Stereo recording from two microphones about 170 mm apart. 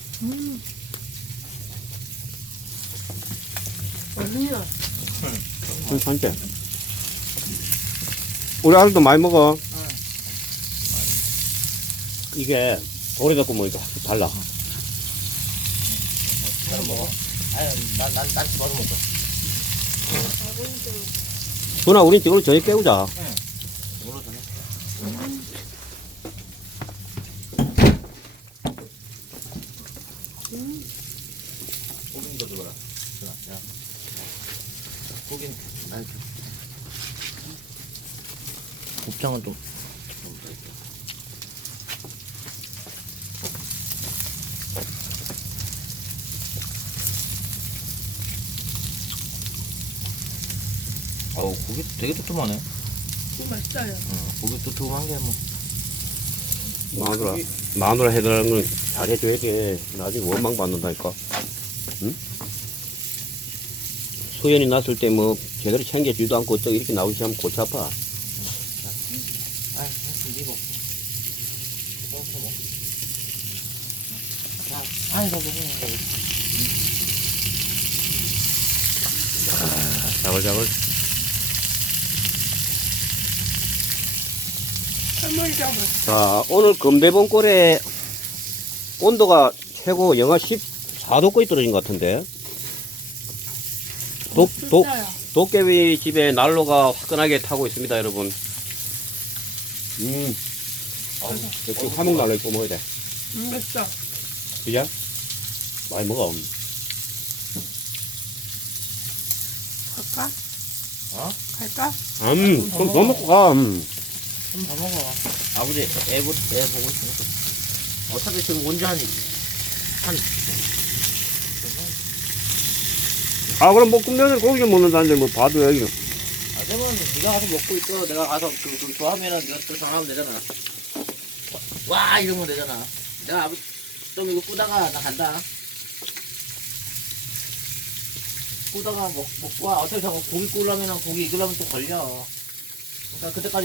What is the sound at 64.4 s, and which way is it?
Speech, 35° left (ahead or behind).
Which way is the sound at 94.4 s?
45° left (ahead or behind).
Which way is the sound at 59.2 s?
30° left (ahead or behind).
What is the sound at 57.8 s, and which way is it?
Speech, 5° right (ahead or behind).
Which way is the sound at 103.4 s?
65° left (ahead or behind).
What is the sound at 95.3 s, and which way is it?
Speech, 25° left (ahead or behind).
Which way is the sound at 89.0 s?
20° left (ahead or behind).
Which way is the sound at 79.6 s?
5° left (ahead or behind).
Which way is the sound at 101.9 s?
45° left (ahead or behind).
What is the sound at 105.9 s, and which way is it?
Frying, 40° left (ahead or behind).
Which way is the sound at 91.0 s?
40° left (ahead or behind).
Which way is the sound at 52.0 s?
40° left (ahead or behind).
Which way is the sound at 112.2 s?
55° left (ahead or behind).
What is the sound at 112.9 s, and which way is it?
Frying, 30° left (ahead or behind).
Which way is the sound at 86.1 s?
25° left (ahead or behind).